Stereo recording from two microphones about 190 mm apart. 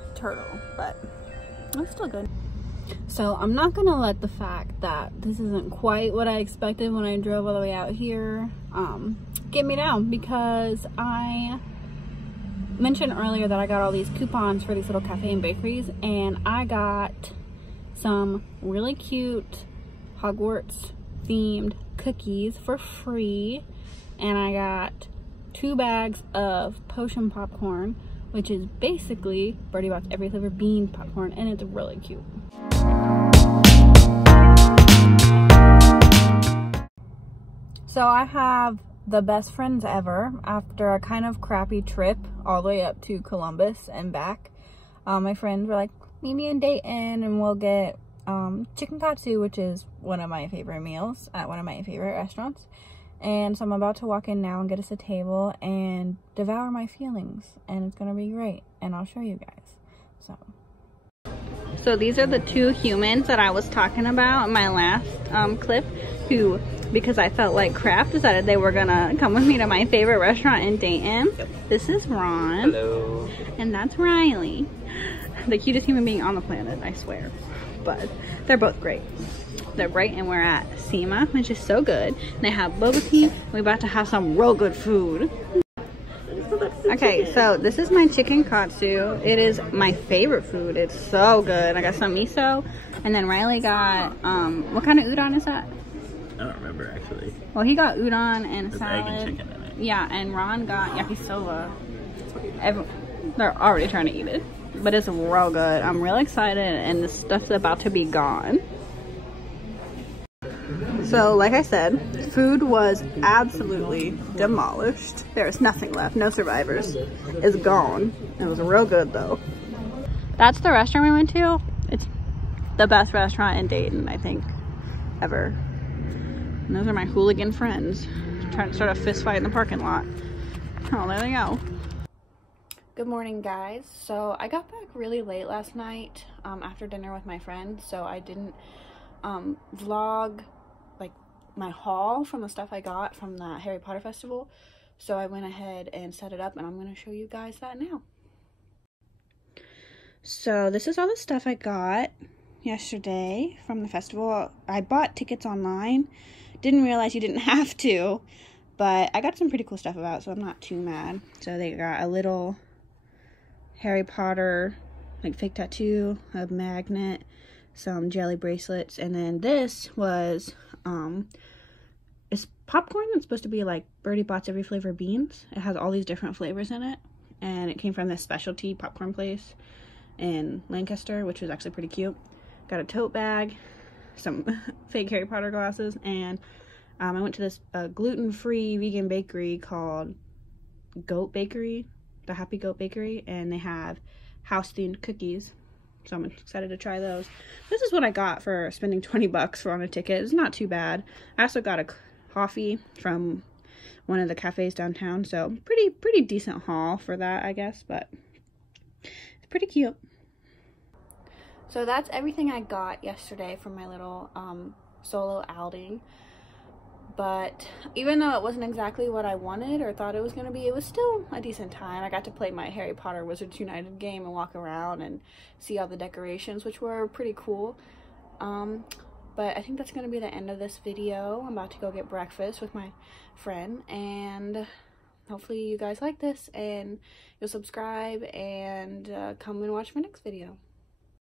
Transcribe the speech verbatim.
turtle, but it's still good. So I'm not gonna let the fact that this isn't quite what I expected when I drove all the way out here um, get me down, because I mentioned earlier that I got all these coupons for these little cafe and bakeries, and I got some really cute Hogwarts themed cookies for free, and I got two bags of potion popcorn, which is basically Bertie Bott's every flavor bean popcorn, and it's really cute. So I have the best friends ever after a kind of crappy trip all the way up to Columbus and back. Um, my friends were like, meet me in Dayton and we'll get um, chicken katsu, which is one of my favorite meals at one of my favorite restaurants. And so I'm about to walk in now and get us a table and devour my feelings, and it's gonna be great, and I'll show you guys. So so these are the two humans that I was talking about in my last um, clip, who, because I felt like crap, decided they were gonna come with me to my favorite restaurant in Dayton. Yep. This is Ron. Hello. And that's Riley, the cutest human being on the planet, I swear. But they're both great. They're great, and we're at SEMA, which is so good. And they have boba tea. We're about to have some real good food. Okay, so this is my chicken katsu. It is my favorite food. It's so good. I got some miso, and then Riley got um, what kind of udon is that? I don't remember actually. Well, he got udon and salad. Egg and chicken in it. Yeah, and Ron got yakisoba. Every, they're already trying to eat it, but it's real good. I'm real excited, and this stuff's about to be gone. So, like I said, food was absolutely demolished. There's nothing left. No survivors. It's gone. It was real good, though. That's the restaurant we went to. It's the best restaurant in Dayton, I think, ever. And those are my hooligan friends trying to start a fist fight in the parking lot. Oh, there they go. Good morning, guys. So, I got back really late last night um, after dinner with my friends, so I didn't um, vlog like my haul from the stuff I got from the Harry Potter festival. So I went ahead and set it up, and I'm going to show you guys that now. So this is all the stuff I got yesterday from the festival. I bought tickets online. Didn't realize you didn't have to, but I got some pretty cool stuff about, so I'm not too mad. So they got a little Harry Potter like fake tattoo, a magnet, some jelly bracelets, and then this was um it's popcorn that's supposed to be like Bertie Bott's every flavor beans. It has all these different flavors in it, and it came from this specialty popcorn place in Lancaster, which was actually pretty cute. Got a tote bag, some fake Harry Potter glasses, and um, I went to this uh, gluten-free vegan bakery called Goat Bakery, the Happy Goat Bakery, and they have house-themed cookies. So I'm excited to try those. This is what I got for spending twenty bucks for on a ticket. It's not too bad. I also got a coffee from one of the cafes downtown. So pretty, pretty decent haul for that, I guess. But it's pretty cute. So that's everything I got yesterday from my little um, solo outing. But even though it wasn't exactly what I wanted or thought it was going to be, it was still a decent time. I got to play my Harry Potter Wizards United game and walk around and see all the decorations, which were pretty cool. Um, but I think that's going to be the end of this video. I'm about to go get breakfast with my friend, and hopefully you guys like this and you'll subscribe and uh, come and watch my next video.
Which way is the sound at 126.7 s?
5° left (ahead or behind).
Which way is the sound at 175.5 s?
5° left (ahead or behind).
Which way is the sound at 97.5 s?
10° left (ahead or behind).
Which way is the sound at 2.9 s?
10° right (ahead or behind).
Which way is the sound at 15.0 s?
10° right (ahead or behind).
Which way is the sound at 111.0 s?
15° left (ahead or behind).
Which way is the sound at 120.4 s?
5° left (ahead or behind).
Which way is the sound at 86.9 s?
10° left (ahead or behind).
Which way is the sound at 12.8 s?
10° right (ahead or behind).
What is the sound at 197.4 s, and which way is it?
Speech, 5° left (ahead or behind).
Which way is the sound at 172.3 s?
10° left (ahead or behind).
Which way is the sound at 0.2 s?
10° left (ahead or behind).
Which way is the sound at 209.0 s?
5° left (ahead or behind).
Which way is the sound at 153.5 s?
Centre (ahead or behind).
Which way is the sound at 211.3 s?
5° right (ahead or behind).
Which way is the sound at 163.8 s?
5° left (ahead or behind).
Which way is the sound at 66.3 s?
10° left (ahead or behind).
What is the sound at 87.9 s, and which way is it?
A woman's voice, 15° left (ahead or behind).